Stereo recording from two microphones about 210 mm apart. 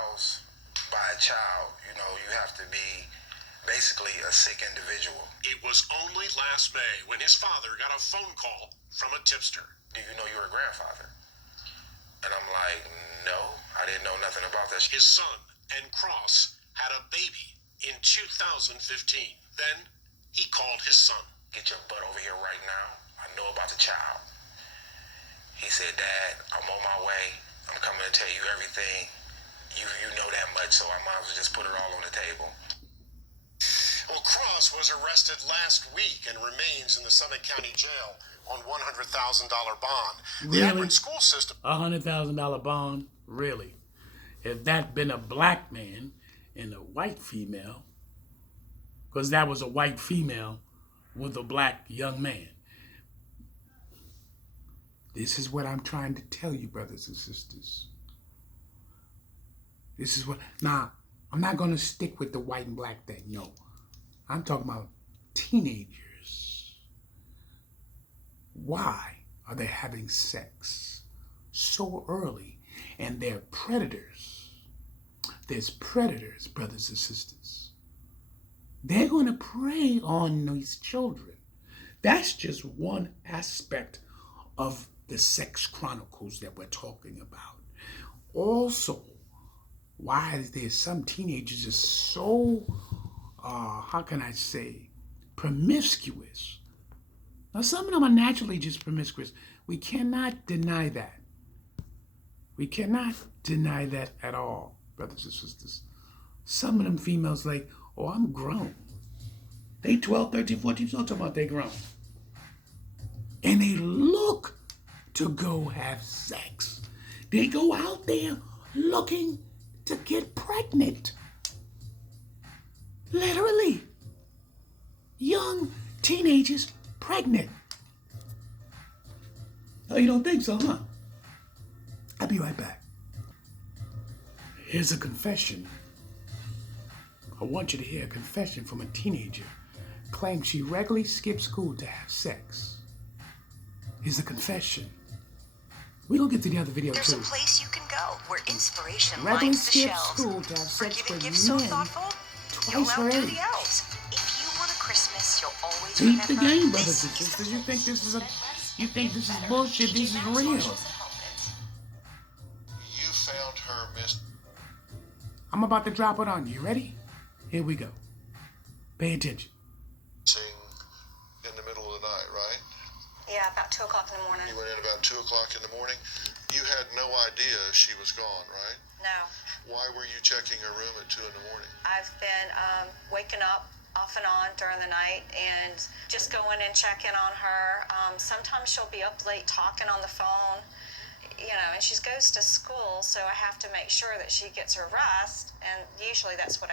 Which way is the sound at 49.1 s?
10° right (ahead or behind).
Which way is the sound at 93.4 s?
10° right (ahead or behind).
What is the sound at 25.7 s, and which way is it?
Speech, 60° right (ahead or behind).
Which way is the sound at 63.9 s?
15° right (ahead or behind).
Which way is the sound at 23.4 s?
60° right (ahead or behind).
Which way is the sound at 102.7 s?
10° right (ahead or behind).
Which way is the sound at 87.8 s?
10° right (ahead or behind).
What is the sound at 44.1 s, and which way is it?
Speech, 15° right (ahead or behind).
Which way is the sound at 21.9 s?
60° right (ahead or behind).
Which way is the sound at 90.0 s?
10° right (ahead or behind).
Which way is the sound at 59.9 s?
10° right (ahead or behind).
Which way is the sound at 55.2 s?
10° right (ahead or behind).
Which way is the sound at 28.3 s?
60° right (ahead or behind).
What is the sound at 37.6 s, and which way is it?
A man's voice, 20° right (ahead or behind).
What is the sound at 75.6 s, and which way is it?
Speech, 10° right (ahead or behind).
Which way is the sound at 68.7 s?
10° right (ahead or behind).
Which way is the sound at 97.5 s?
5° right (ahead or behind).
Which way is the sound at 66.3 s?
45° right (ahead or behind).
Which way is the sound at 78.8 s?
10° right (ahead or behind).